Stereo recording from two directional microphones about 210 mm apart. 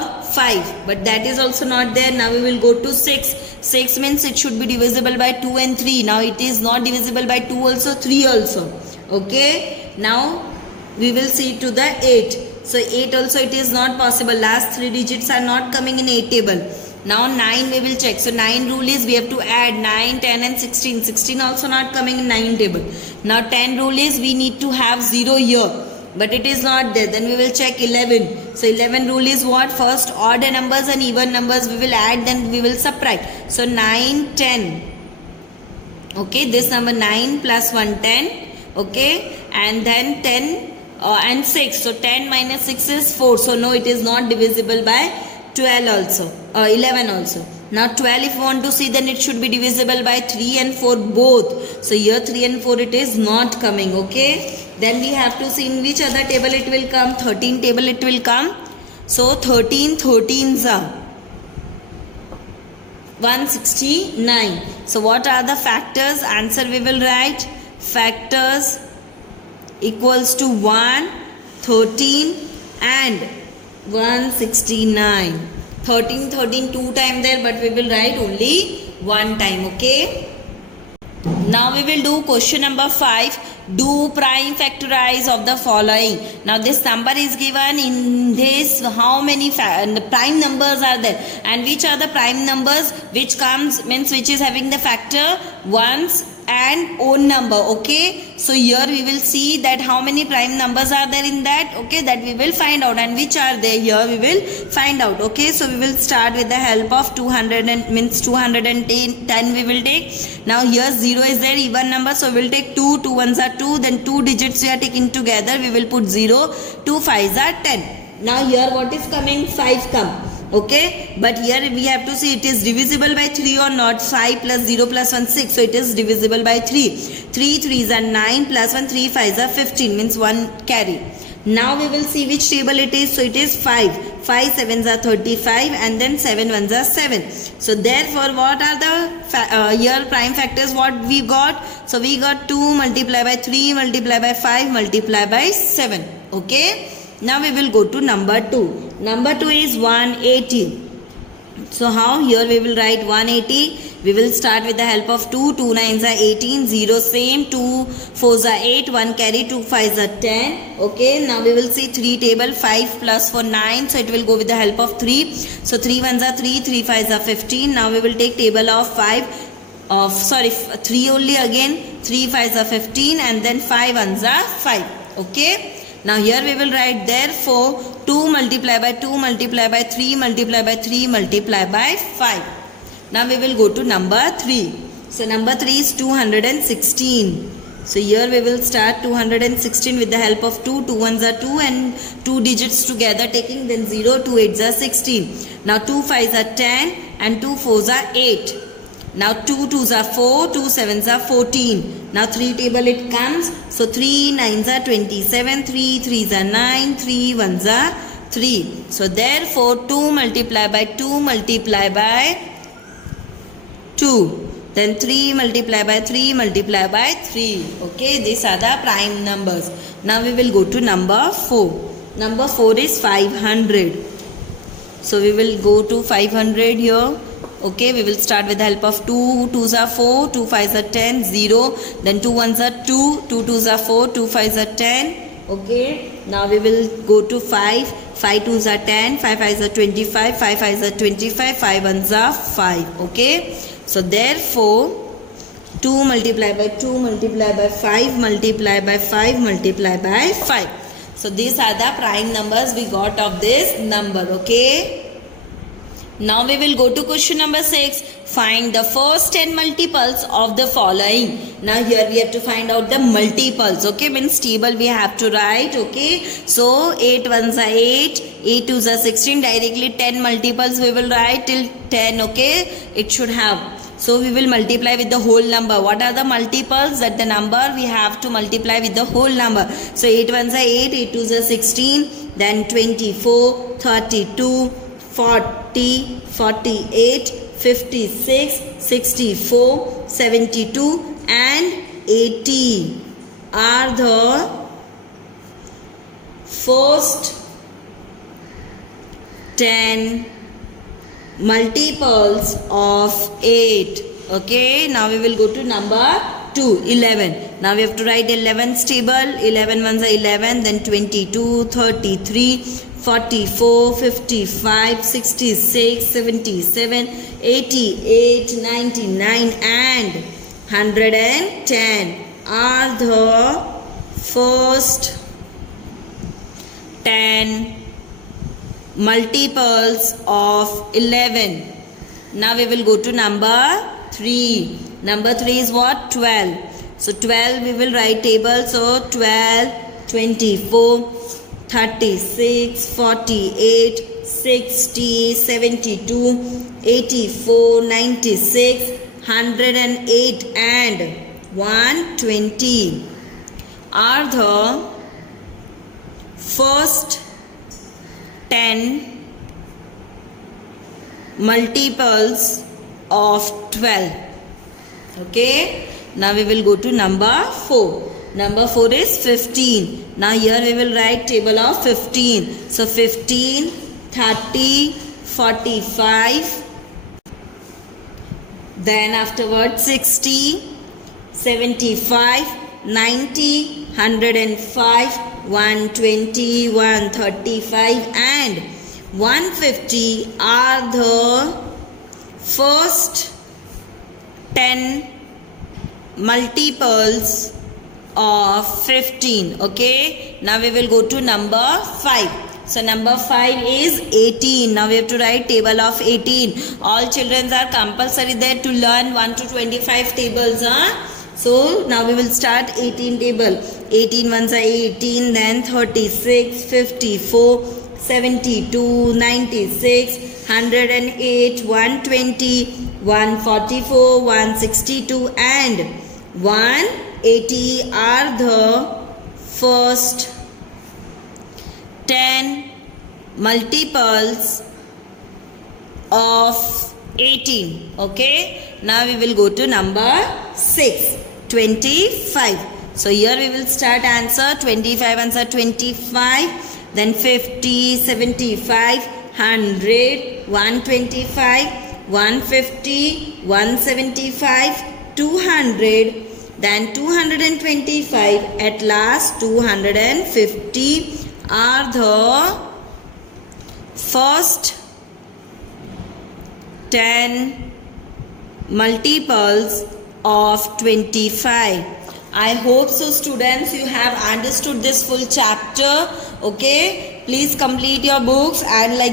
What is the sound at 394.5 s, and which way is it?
A woman's voice, 50° left (ahead or behind).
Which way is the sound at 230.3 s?
50° left (ahead or behind).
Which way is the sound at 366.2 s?
45° left (ahead or behind).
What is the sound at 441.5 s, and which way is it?
A woman's voice, 45° left (ahead or behind).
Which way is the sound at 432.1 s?
50° left (ahead or behind).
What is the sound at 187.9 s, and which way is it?
A woman's voice, 45° left (ahead or behind).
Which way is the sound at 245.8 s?
55° left (ahead or behind).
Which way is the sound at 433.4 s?
50° left (ahead or behind).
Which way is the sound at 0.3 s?
45° left (ahead or behind).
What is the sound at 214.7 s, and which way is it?
A woman's voice, 50° left (ahead or behind).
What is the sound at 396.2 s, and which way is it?
A woman's voice, 50° left (ahead or behind).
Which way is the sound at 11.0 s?
50° left (ahead or behind).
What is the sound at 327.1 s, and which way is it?
A woman's voice, 50° left (ahead or behind).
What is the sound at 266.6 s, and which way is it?
A man's voice, 50° left (ahead or behind).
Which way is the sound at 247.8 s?
50° left (ahead or behind).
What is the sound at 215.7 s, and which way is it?
A woman's voice, 50° left (ahead or behind).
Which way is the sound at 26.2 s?
45° left (ahead or behind).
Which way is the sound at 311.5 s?
45° left (ahead or behind).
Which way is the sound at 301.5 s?
50° left (ahead or behind).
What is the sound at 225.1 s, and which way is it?
A woman's voice, 50° left (ahead or behind).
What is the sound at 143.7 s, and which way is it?
A woman's voice, 50° left (ahead or behind).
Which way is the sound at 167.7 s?
45° left (ahead or behind).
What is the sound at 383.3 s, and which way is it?
A woman's voice, 50° left (ahead or behind).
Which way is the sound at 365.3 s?
35° left (ahead or behind).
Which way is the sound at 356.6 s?
50° left (ahead or behind).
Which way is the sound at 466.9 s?
45° left (ahead or behind).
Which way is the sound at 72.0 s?
45° left (ahead or behind).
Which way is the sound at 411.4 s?
45° left (ahead or behind).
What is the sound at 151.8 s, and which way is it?
A woman's voice, 45° left (ahead or behind).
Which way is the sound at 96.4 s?
35° left (ahead or behind).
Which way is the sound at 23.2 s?
35° left (ahead or behind).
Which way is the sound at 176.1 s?
50° left (ahead or behind).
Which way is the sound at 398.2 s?
50° left (ahead or behind).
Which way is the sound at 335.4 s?
45° left (ahead or behind).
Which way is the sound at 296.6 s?
50° left (ahead or behind).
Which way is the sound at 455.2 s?
50° left (ahead or behind).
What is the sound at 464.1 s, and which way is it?
A woman's voice, 50° left (ahead or behind).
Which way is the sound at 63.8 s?
45° left (ahead or behind).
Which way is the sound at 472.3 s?
35° left (ahead or behind).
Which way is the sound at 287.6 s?
50° left (ahead or behind).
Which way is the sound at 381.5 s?
50° left (ahead or behind).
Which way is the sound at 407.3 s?
40° left (ahead or behind).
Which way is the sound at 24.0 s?
30° left (ahead or behind).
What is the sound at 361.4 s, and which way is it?
A woman's voice, 50° left (ahead or behind).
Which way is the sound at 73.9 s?
45° left (ahead or behind).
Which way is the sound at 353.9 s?
50° left (ahead or behind).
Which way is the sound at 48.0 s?
40° left (ahead or behind).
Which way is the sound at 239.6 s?
45° left (ahead or behind).